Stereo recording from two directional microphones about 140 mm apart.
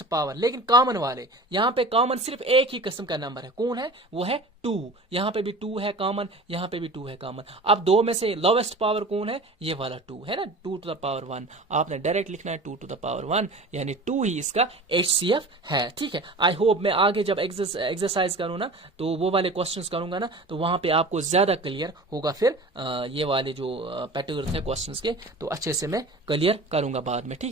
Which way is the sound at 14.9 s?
40° right (ahead or behind).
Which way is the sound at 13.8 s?
60° right (ahead or behind).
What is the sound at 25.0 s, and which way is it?
Speech, 25° right (ahead or behind).